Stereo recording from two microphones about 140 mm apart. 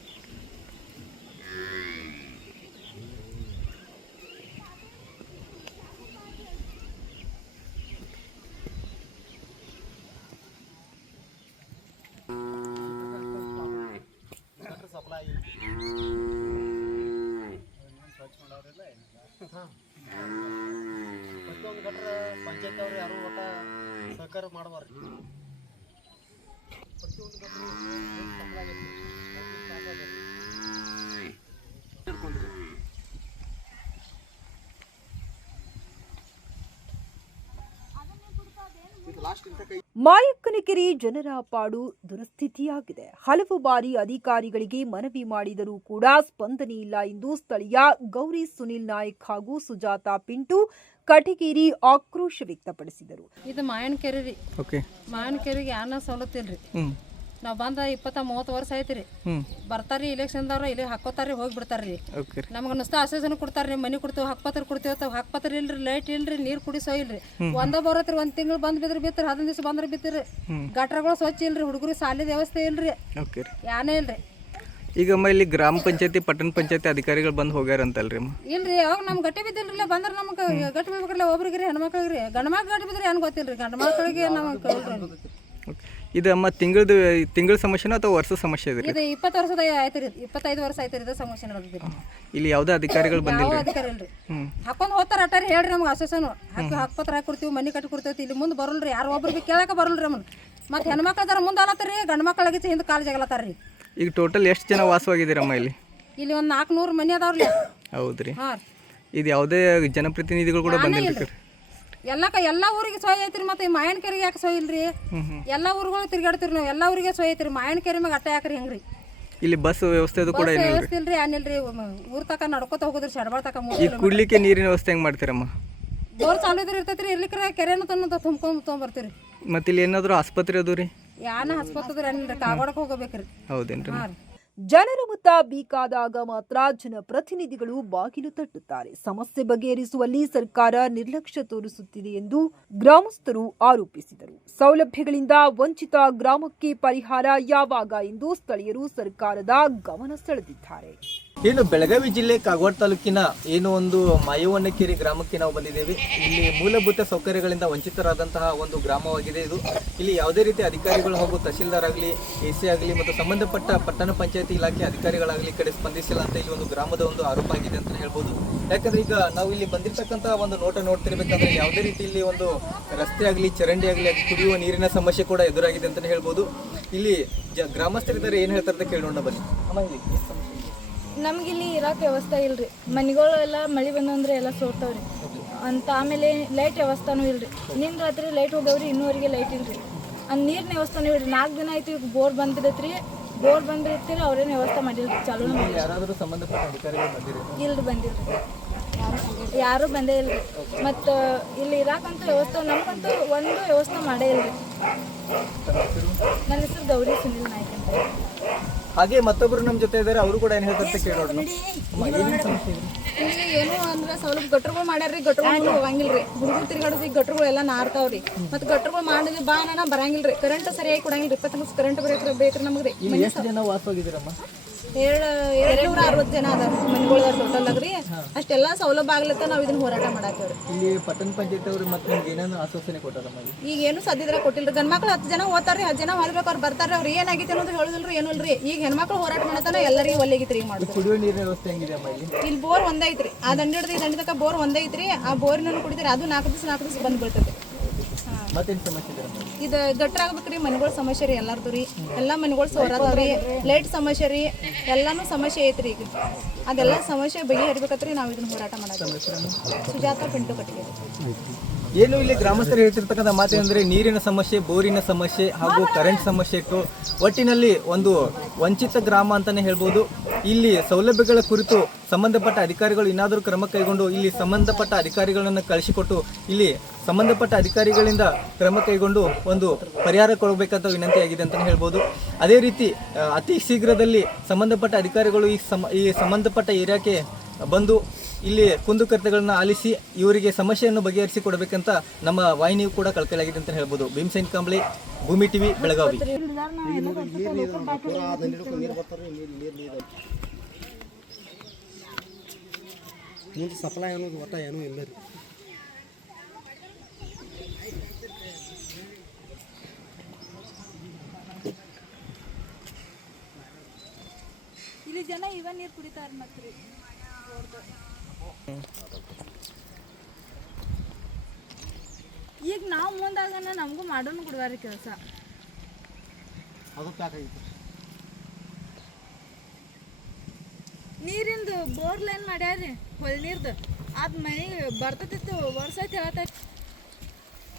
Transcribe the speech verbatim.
Supply ಪ್ರತಿಯೊಂದು ಗಟ್ರ ಪಂಚಾಯತ್ ಅವ್ರು ಯಾರು ಒಟ್ಟ ಸಹಕಾರ ಮಾಡಬಾರ್ದು. ಪ್ರತಿಯೊಂದು ಗಟ್ರ ಸಪ್ಲೈ ಮಾಯಕ್ಕನಕೆರೆ ಜನರ ಪಾಡು ದುರಸ್ಥಿತಿಯಾಗಿದೆ. ಹಲವು ಬಾರಿ ಅಧಿಕಾರಿಗಳಿಗೆ ಮನವಿ ಮಾಡಿದರೂ ಕೂಡ ಸ್ಪಂದನೆ ಇಲ್ಲ ಎಂದು ಸ್ಥಳೀಯ ಗೌರಿ ಸುನಿಲ್ ನಾಯಕ್ ಹಾಗೂ ಸುಜಾತಾ ಪಿಂಟು ಕಟಗೇರಿ ಆಕ್ರೋಶ ವ್ಯಕ್ತಪಡಿಸಿದರು. ಇದು ಮಾಯನಕೆರೆ ರೀ. ಮಾಯನಕೆರೆಗೆ ಯಾರನ್ನ ಸವಲತ್ತು ಇಲ್ರಿ. ನಾವ್ ಬಂದ ಇಪ್ಪತ್ತ ಮೂವತ್ತು ವರ್ಷ ಐತ್ರಿ. ಬರ್ತಾರಿ ಇಲೆಕ್ಷನ್ದವ್ರ ಇಲ್ಲಿ ಹಾಕೋತಾರಿ ಹೋಗಿ ಬಿಡ್ತಾರ್ರಿ. ನಮ್ಗೆ ನುಸ್ತ ಆಶ್ವಾಸನೆ ಕೊಡ್ತಾರ್ರಿ, ಮನಿ ಕೊಡ್ತೇವೆ, ಹಕ್ಪತ್ರ ಕೊಡ್ತೇವ. ಹಕ್ಪತ್ರ ಇಲ್ರಿ, ಲೈಟ್ ಇಲ್ರಿ, ನೀರ್ ಕುಡಿಸೋ ಇಲ್ರಿ. ಒಂದ ಬರತ್ರಿ, ಒಂದ್ ತಿಂಗಳು ಬಂದ್ ಬಿದ್ರಿ ಬಿತ್ತರಿ, ಹದಿನೈದು ದಿವಸ ಬಂದ್ರ ಬಿತ್ತಿರಿ. ಗಟ್ರಗಳು ಸ್ವಚ್ಛ ಇಲ್ರಿ, ಹುಡುಗರು ಸಾಲಿದ ವ್ಯವಸ್ಥೆ ಇಲ್ರಿ, ಯಾನೇ ಇಲ್ರಿ. ಈಗ ಇಲ್ಲಿ ಗ್ರಾಮ ಪಂಚಾಯತಿ ಪಟ್ಟಣ ಪಂಚಾಯತಿ ಅಧಿಕಾರಿಗಳು ಬಂದು ಹೋಗ್ಯಾರ ಅಂತಲ್ರಿ? ಇಲ್ರಿ, ಅವಾಗ ನಮ್ ಗಟ್ಟಿ ಬಿದ್ದಿಲ್ರಿ. ಬಂದ್ರ ನಮ್ಗೆ ಗಟ್ಟಿ ಬಿಡ್ಬೇಕಲ್ಲ ಒಬ್ರಿಗೆ, ಹೆಣ್ಮಕ್ಳಿಗ್ರಿ. ಗಂಡ ಮಕ್ಳು ಗಟ್ಟಿ ಬಿದ್ರಿ ಏನ್ ಗೊತ್ತಿಲ್ರಿ, ಗಂಡ ಮಕ್ಳಿಗೆ ನಮ್ಗೆ ಇದು ಅಮ್ಮ ತಿಂಗಳದ ತಿಂಗಳ ಸಮಸ್ಯೆನ ಅಥವಾ ವರ್ಷ ಸಮಸ್ಯೆ ಇದೆ? ಇದು ಇಪ್ಪತ್ತು ವರ್ಷದ ಆಯ್ತು, ಇಪ್ಪತ್ತೈದು ವರ್ಷ ಆಯ್ತು ಇದು ಸಮಸ್ಯೆ ನಡೆದಿದೆ. ಇಲ್ಲಿ ಯಾವುದೇ ಅಧಿಕಾರಿಗಳು ಬಂದಿಲ್ಲ? ಅಧಿಕಾರಿ ಇಲ್ರಿ. ಹಾಕೊಂಡ್ ಹೋಗ್ತಾರ ಅಟ್ಟಾರಿ, ಹೇಳ್ರಿ ನಮ್ಗೆ ಆಶ್ವಾಸನ ಹಾಕಿ ಹಾಕ್ಪತ್ರ ಹಾಕಿ ಕೊಡ್ತೀವಿ, ಮನಿ ಕಟ್ಟಿ ಕೊಡ್ತೇವೆ. ಇಲ್ಲಿ ಮುಂದೆ ಬರಲ್ರಿ, ಯಾರು ಒಬ್ರು ಬಿ ಕೇಳಕ ಬರಲ್ರಿ. ಅಮ್ಮನ್ ಮತ್ತೆ ಹೆಣ್ಮಕ್ಳು ಅದಾರ ಮುಂದೆ ಆಲತ್ತಾರಿ, ಗಂಡ ಮಕ್ಕಳಿಗೆ ಹಿಂದೆ ಕಾಲು ಜಗಲತ್ತಾರ್ರಿ. ಈಗ ಟೋಟಲ್ ಎಷ್ಟು ಜನ ವಾಸವಾಗಿದ್ದೀರಮ್ಮ ಇಲ್ಲಿ? ಇಲ್ಲಿ ಒಂದು ನಾಲ್ಕುನೂರು ಮನಿ ಅದಾವ್ರಿ. ಹೌದ್ರಿ. ಹಾಂ, ಇದು ಯಾವುದೇ ಜನಪ್ರತಿನಿಧಿಗಳು ಕೂಡ ಬಂದಿಲ್ಲ? ಎಲ್ಲ ಎಲ್ಲ ಊರಿಗೆ ಸೋಯ್ ಐತ್ರಿ. ಮತ್ತೆ ಮಾಯನಕೆರೆಗೆ ಯಾಕೆ ಸೋಯ್ ಇಲ್ರಿ? ಎಲ್ಲ ಊರುಗಳು ತಿರ್ಗಾಡ್ತೀರಿ ನಾವು, ಎಲ್ಲ ಊರಿಗೆ ಸೋಯ್ ಐತ್ರಿ. ಮಾಯನಕೆರೆ ಮ್ಯಾಗ ಅಟ್ಟ ಯಾಕ್ರಿ ಹೆಂಗ್ರಿ? ಇಲ್ಲಿ ಬಸ್ ವ್ಯವಸ್ಥೆ ಕೂಡ ವ್ಯವಸ್ಥೆ ಇಲ್ರಿ, ಏನಿಲ್ರಿ. ಊರ್ ತಕ ನಡ್ಕೋತ ಹೋಗುದ್ರಿ, ಶಡ್ಬಾಳ್ ತಕ. ಕುಡ್ಲಿಕ್ಕೆ ನೀರಿನ ವ್ಯವಸ್ಥೆ ಹೆಂಗ್ ಮಾಡ್ತೀರಮ್ಮ? ಬೋರ್ ಚಾಲು ಇದ್ರೆ ಇರ್ತೈತ್ರಿ, ಇರ್ಲಿಕ್ರ ಕೆರೆನ ತಂದು ತುಂಬ್ಕೊಂಡ್ ತೊಗೊಂಬರ್ತೀರಿ. ಮತ್ತೆ ಇಲ್ಲಿ ಏನಾದ್ರು ಆಸ್ಪತ್ರೆ ಅದು ರೀ? ಯಾನ ಆಸ್ಪತ್ರೆ ಏನಿಲ್ರಿ, ಕಾಗೋಡಕ್ಕೆ ಹೋಗಬೇಕ್ರಿ. ಹೌದೇನ್ರಿ? ಜನರ ಮುತ್ತ ಬೇಕಾದಾಗ ಮಾತ್ರ ಜನಪ್ರತಿನಿಧಿಗಳು ಬಾಗಿಲು ತಟ್ಟುತ್ತಾರೆ. ಸಮಸ್ಯೆ ಬಗೆಹರಿಸುವಲ್ಲಿ ಸರ್ಕಾರ ನಿರ್ಲಕ್ಷ್ಯ ತೋರಿಸುತ್ತಿದೆ ಎಂದು ಗ್ರಾಮಸ್ಥರು ಆರೋಪಿಸಿದರು. ಸೌಲಭ್ಯಗಳಿಂದ ವಂಚಿತ ಗ್ರಾಮಕ್ಕೆ ಪರಿಹಾರ ಯಾವಾಗ ಎಂದು ಸ್ಥಳೀಯರು ಸರ್ಕಾರದ ಗಮನ ಸೆಳೆದಿದ್ದಾರೆ. ಏನು ಬೆಳಗಾವಿ ಜಿಲ್ಲೆ ಕಾಗವಾಡ ತಾಲೂಕಿನ ಏನು ಒಂದು ಮಾಯವನಕೆರೆ ಗ್ರಾಮಕ್ಕೆ ನಾವು ಬಂದಿದ್ದೇವೆ. ಇಲ್ಲಿ ಮೂಲಭೂತ ಸೌಕರ್ಯಗಳಿಂದ ವಂಚಿತರಾದಂತಹ ಒಂದು ಗ್ರಾಮವಾಗಿದೆ ಇದು. ಇಲ್ಲಿ ಯಾವುದೇ ರೀತಿ ಅಧಿಕಾರಿಗಳು ಹಾಗೂ ತಹಸೀಲ್ದಾರ್ ಆಗಲಿ, ಎ ಸಿ ಆಗಲಿ ಮತ್ತು ಸಂಬಂಧಪಟ್ಟ ಪಟ್ಟಣ ಪಂಚಾಯತಿ ಇಲಾಖೆ ಅಧಿಕಾರಿಗಳಾಗಲಿ ಕಡೆ ಸ್ಪಂದಿಸಿಲ್ಲ ಅಂತ ಇಲ್ಲಿ ಒಂದು ಗ್ರಾಮದ ಒಂದು ಆರೋಪ ಆಗಿದೆ ಅಂತ ಹೇಳ್ಬೋದು. ಯಾಕಂದ್ರೆ ಈಗ ನಾವು ಇಲ್ಲಿ ಬಂದಿರತಕ್ಕಂತಹ ಒಂದು ನೋಟ ನೋಡ್ತಿರ್ಬೇಕಂದ್ರೆ ಯಾವುದೇ ರೀತಿ ಇಲ್ಲಿ ಒಂದು ರಸ್ತೆ ಆಗಲಿ, ಚರಂಡಿ ಆಗಲಿ, ಅದು ಕುಡಿಯುವ ನೀರಿನ ಸಮಸ್ಯೆ ಕೂಡ ಎದುರಾಗಿದೆ ಅಂತ ಹೇಳ್ಬೋದು. ಇಲ್ಲಿ ಜ ಗ್ರಾಮಸ್ಥರಿದ್ದಾರೆ ಏನು ಹೇಳ್ತಾರೆ ಅಂತ ಕೇಳೋಣ ಬನ್ನಿ. ಅಮ್ಮ, ಇಲ್ಲಿ ನಮಗಿಲ್ಲಿ ಇರೋಕೆ ವ್ಯವಸ್ಥೆ ಇಲ್ಲ ರೀ. ಮನೆಗಳು ಎಲ್ಲ ಮಳೆ ಬಂದಂದ್ರೆ ಎಲ್ಲ ಸೋರ್ತಾವ್ರಿ ಅಂತ. ಆಮೇಲೆ ಲೈಟ್ ವ್ಯವಸ್ಥೆನೂ ಇಲ್ಲ ರೀ. ನಿನ್ನ ರಾತ್ರಿ ಲೈಟ್ ಹೋಗ್ಯಾವ್ರಿ, ಇನ್ನೂವರೆಗೆ ಲೈಟ್ ಇಲ್ಲ ರೀ. ಅಂದ್ ನೀರಿನ ವ್ಯವಸ್ಥೆನೂ ಇಲ್ಲ ರೀ. ನಾಲ್ಕು ದಿನ ಆಯ್ತು ಈಗ ಬೋರ್ ಬಂದಿದ್ದೈತೆ ರೀ. ಬೋರ್ ಬಂದಿರ್ತೀರಿ ಅವ್ರೇನು ವ್ಯವಸ್ಥೆ ಮಾಡಿಲ್ಲ ರೀ, ಚಾಲೂ ಮಾಡಿಲ್ಲ. ಇಲ್ರಿ ಬಂದಿಲ್ಲ ರೀ, ಯಾರೂ ಬಂದೇ ಇಲ್ಲ ರೀ. ಮತ್ತು ಇಲ್ಲಿ ಇರಾಕಂತೂ ವ್ಯವಸ್ಥೆ ನಮಗಂತೂ ಒಂದು ವ್ಯವಸ್ಥೆ ಮಾಡೇ ಇಲ್ಲ ರೀ. ನನ್ನ ಹೆಸರು ಗೌರಿ ಸುನಿಲ್ ನಾಯ್ಕ ಅಂತ. ಹಾಗೆ ಮತ್ತೊಬ್ಬರು ನಮ್ಮ ಜೊತೆ ಇದ್ದಾರೆ, ಅವರು ಕೂಡ ಏನು ಹೇಳ್ತಾರೆ ಕೇಳೋಣ. ಏನು ಅಂದ್ರೆ ಸೌಲಭ್ಯ ಗಟ್ರುಗಳು ಮಾಡ್ಯಾರ್ರಿ, ಗಟ್ರುಗಳು ಹೋಗಂಗಿಲ್ರಿ. ಹುಡುಗರು ತಿರ್ಗಾಡೋದು ಗಟ್ರುಗಳು ಎಲ್ಲ ನಾರ್ತಾವ್ರಿ. ಮತ್ತು ಗಟ್ರುಗಳು ಮಾಡಿದ್ವಿ ಬಾ ನಾನು ಬರಂಗಿಲ್ರಿ. ಕರೆಂಟ್ ಸರಿಯಾಗಿ ಕೊಡಂಗಿಲ್ರಿ. ಇಪ್ಪತ್ತು ನಿಮಿಷ ಕರೆಂಟ್ ಬೇಕ್ರಿ ಬೇಕ್ರಿ ನಮ್ಗೆ ರೀ. ಎರಡು ಎರಡು ನೂರ ಅರವತ್ತು ಜನ ಅದಾರ ಮನೆಗಳ್ದಾರ ಟೋಟಲ್ದಾಗ ರೀ. ಅಷ್ಟೆಲ್ಲ ಸೌಲಭ್ಯ ಆಗ್ಲತ್ತ ನಾವು ಇದನ್ನ ಹೋರಾಟ ಮಾಡಾಕೇವ್ರಿ. ಇಲ್ಲಿ ಪಟ್ಟಣ ಪಂಚಾಯತ್ ಅವರು ಮತ್ತೆ ಏನೇನು ಆಶ್ವಾಸನೆ ಕೊಟ್ಟಾರಮ್ಮ? ಈಗ ಏನು ಸದ್ಯದ್ರ ಕೊಟ್ಟಿಲ್ರಿ. ಗಂಡ್ಮಕ್ಳು ಹತ್ತು ಜನ ಹೋಗ್ತಾರ್ರಿ, ಹತ್ತು ಜನ ಹೊಲ್ಬೇಕು ಅವ್ರು ಬರ್ತಾರೆ. ಅವ್ರು ಏನಾಗೈತೆ ಅನ್ನೋದು ಹೇಳುದಿಲ್ರಿ, ಏನೂ ಇಲ್ರಿ. ಈಗ ಹೆಣ್ಮಕ್ಳು ಹೋರಾಟ ಮಾಡತಾನ ಎಲ್ಲರಿಗೂ ಒಲ್ಲೆಗಿತ್ರಿ. ಈಗ ಮಾಡೋದು ಕುಡಿಯೋ ನೀರಿನ ವ್ಯವಸ್ಥೆ ಹೆಂಗಿದೆ ಅಮ್ಮ? ಇಲ್ಲಿ ಇಲ್ಲಿ ಬೋರ್ ಒಂದೇ ಐತ್ರಿ. ಆ ದಂಡಿ ಹಿಡಿದು ಈ ದಂಡಿ ತನಕ ಬೋರ್ ಒಂದೇ ಐತ್ರಿ. ಆ ಬೋರಿನ ಕುಡಿತಾರೆ, ಅದು ನಾಲ್ಕು ದಿವಸ ನಾಲ್ಕು ದಿವಸ ಬಂದು ಬೀಳ್ತದೆ. ಮತ್ತೇನು ಸಮಸ್ಯೆ ಇದೆ? ಇದು ಗಟ್ರಾಗ್ಬೇಕ್ರಿ. ಮನೆಗಳ ಸಮಸ್ಯೆ ರೀ ಎಲ್ಲಾರ್ದು ರೀ. ಎಲ್ಲ ಮನೆಗಳು ಸೋರದಾವ್ರಿ. ಲೈಟ್ ಸಮಸ್ಯೆ ರೀ, ಎಲ್ಲಾನು ಸಮಸ್ಯೆ ಐತ್ರಿ. ಈಗ ಅದೆಲ್ಲ ಸಮಸ್ಯೆ ಬಗೆಹರಿಬೇಕತ್ರಿ. ನಾವು ಇದನ್ನ ಹೋರಾಟ ಮಾಡೋದು. ಸುಜಾತ ಪಿಂಟು ಕಟ್ಟಿಗೆ. ಏನು ಇಲ್ಲಿ ಗ್ರಾಮಸ್ಥರು ಹೇಳ್ತಿರ್ತಕ್ಕಂಥ ಮಾತೇನೆಂದರೆ ನೀರಿನ ಸಮಸ್ಯೆ, ಬೋರಿನ ಸಮಸ್ಯೆ ಹಾಗೂ ಕರೆಂಟ್ ಸಮಸ್ಯೆ ಇತ್ತು. ಒಟ್ಟಿನಲ್ಲಿ ಒಂದು ವಂಚಿತ ಗ್ರಾಮ ಅಂತಲೇ ಹೇಳ್ಬೋದು. ಇಲ್ಲಿ ಸೌಲಭ್ಯಗಳ ಕುರಿತು ಸಂಬಂಧಪಟ್ಟ ಅಧಿಕಾರಿಗಳು ಏನಾದರೂ ಕ್ರಮ ಕೈಗೊಂಡು ಇಲ್ಲಿ ಸಂಬಂಧಪಟ್ಟ ಅಧಿಕಾರಿಗಳನ್ನು ಕಳಿಸಿಕೊಟ್ಟು ಇಲ್ಲಿ ಸಂಬಂಧಪಟ್ಟ ಅಧಿಕಾರಿಗಳಿಂದ ಕ್ರಮ ಕೈಗೊಂಡು ಒಂದು ಪರಿಹಾರ ಕೊಡಬೇಕಂತ ವಿನಂತಿಯಾಗಿದೆ ಅಂತಲೇ ಹೇಳ್ಬೋದು. ಅದೇ ರೀತಿ ಅತಿ ಶೀಘ್ರದಲ್ಲಿ ಸಂಬಂಧಪಟ್ಟ ಅಧಿಕಾರಿಗಳು ಈ ಸಮ ಈ ಸಂಬಂಧಪಟ್ಟ ಏರಿಯಾಕ್ಕೆ ಬಂದು ಇಲ್ಲಿ ಕುಂದುಕೊರತೆಗಳನ್ನ ಆಲಿಸಿ ಇವರಿಗೆ ಸಮಸ್ಯೆಯನ್ನು ಬಗೆಹರಿಸಿ ಕೊಡಬೇಕಂತ ನಮ್ಮ ವಾಹಿನಿಯು ಕೂಡ ಕಳಕಳಿಯಾಗಿದೆ ಅಂತ ಹೇಳ್ಬೋದು. ಭೀಮಸೇನ್ ಕಾಂಬ್ಳೆ, ಭೂಮಿ ಟಿವಿ, ಬೆಳಗಾವಿ. ಸಪ್ಲೈ ಅನ್ನೋದು ಒಟ್ಟ ಏನೂ ಇಲ್ಲ ರೀ. ಇಲ್ಲಿ ಜನ ಇವ ನೀರು ಕುಡಿತಾರೆ ಮತ್ತೆ ಈಗ ನಾವು ಮುಂದಾಗ ನಮಗೂ ಮಾಡೋನು ಕೊಡ್ವಾರಿ ಕೆಲಸ. ನೀರಿಂದು ಬೋರ್ ಲೈನ್ ಮಾಡ್ಯಾರಿ ಹೊಳ ನೀರ್ದು. ಅದು ಮನೆಗೆ ಬರ್ತತಿತ್ತು ವರ್ಷ ಹೇಳ್ತೈತಿ.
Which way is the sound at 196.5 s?
55° left (ahead or behind).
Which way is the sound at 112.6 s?
10° left (ahead or behind).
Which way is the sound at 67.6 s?
10° left (ahead or behind).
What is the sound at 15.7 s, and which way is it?
Moo, 50° right (ahead or behind).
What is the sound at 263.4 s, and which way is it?
Speech, 30° right (ahead or behind).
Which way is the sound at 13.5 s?
45° right (ahead or behind).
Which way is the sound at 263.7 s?
10° right (ahead or behind).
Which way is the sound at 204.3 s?
55° left (ahead or behind).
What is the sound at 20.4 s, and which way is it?
Livestock, 40° right (ahead or behind).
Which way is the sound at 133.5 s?
Centre (ahead or behind).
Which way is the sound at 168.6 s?
10° right (ahead or behind).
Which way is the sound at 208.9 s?
10° right (ahead or behind).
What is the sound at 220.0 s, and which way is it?
A woman's voice, 10° right (ahead or behind).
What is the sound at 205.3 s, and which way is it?
Bow-wow, 55° left (ahead or behind).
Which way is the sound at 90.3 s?
5° left (ahead or behind).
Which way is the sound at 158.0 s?
10° right (ahead or behind).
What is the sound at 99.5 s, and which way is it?
Speech, 10° left (ahead or behind).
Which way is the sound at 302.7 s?
45° left (ahead or behind).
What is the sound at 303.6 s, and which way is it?
Speech, 90° left.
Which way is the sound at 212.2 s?
55° left (ahead or behind).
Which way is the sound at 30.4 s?
90° left.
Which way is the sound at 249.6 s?
Centre (ahead or behind).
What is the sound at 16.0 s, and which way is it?
Cattle, 55° right (ahead or behind).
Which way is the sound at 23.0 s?
50° right (ahead or behind).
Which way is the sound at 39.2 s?
25° right (ahead or behind).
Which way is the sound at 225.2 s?
Centre (ahead or behind).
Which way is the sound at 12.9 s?
60° right (ahead or behind).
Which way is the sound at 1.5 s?
90° left.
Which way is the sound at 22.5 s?
50° right (ahead or behind).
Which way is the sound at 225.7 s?
10° left (ahead or behind).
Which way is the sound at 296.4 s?
25° right (ahead or behind).